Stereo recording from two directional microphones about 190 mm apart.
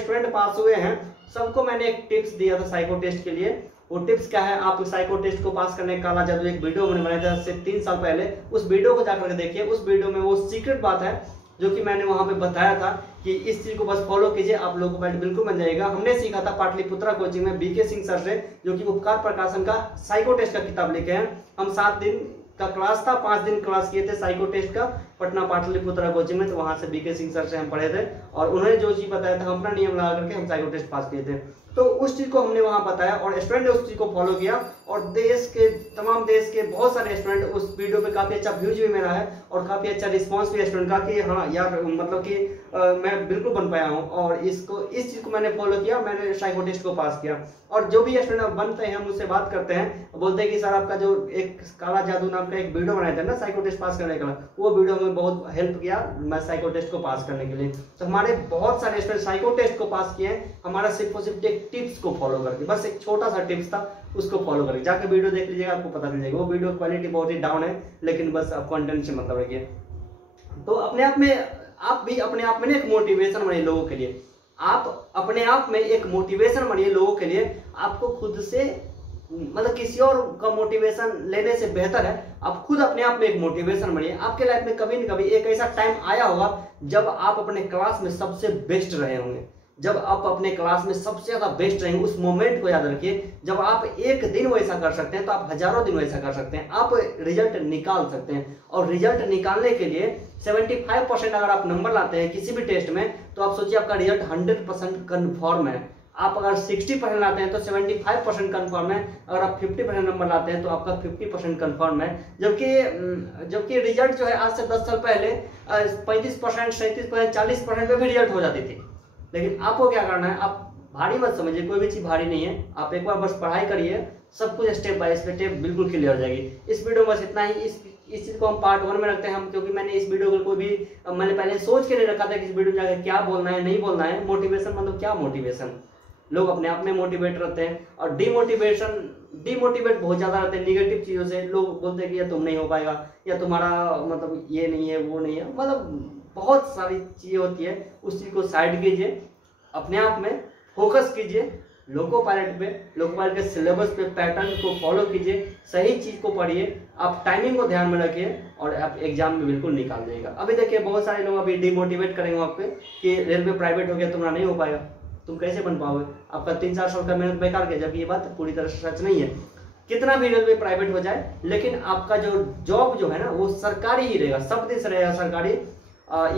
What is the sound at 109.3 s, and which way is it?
Speech, 5° right (ahead or behind).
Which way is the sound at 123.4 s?
5° right (ahead or behind).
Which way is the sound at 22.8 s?
5° right (ahead or behind).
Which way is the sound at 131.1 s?
5° right (ahead or behind).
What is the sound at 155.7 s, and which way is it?
A man's voice, 5° right (ahead or behind).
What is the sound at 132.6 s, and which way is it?
Speech, 5° right (ahead or behind).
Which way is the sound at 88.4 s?
5° right (ahead or behind).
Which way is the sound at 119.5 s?
5° right (ahead or behind).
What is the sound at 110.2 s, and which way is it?
Speech, 5° right (ahead or behind).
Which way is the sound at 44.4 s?
5° right (ahead or behind).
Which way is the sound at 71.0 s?
10° right (ahead or behind).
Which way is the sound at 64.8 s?
5° right (ahead or behind).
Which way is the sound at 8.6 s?
Centre (ahead or behind).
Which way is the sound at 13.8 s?
5° right (ahead or behind).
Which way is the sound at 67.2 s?
5° right (ahead or behind).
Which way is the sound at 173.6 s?
5° right (ahead or behind).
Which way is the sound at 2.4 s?
5° right (ahead or behind).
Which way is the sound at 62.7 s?
5° right (ahead or behind).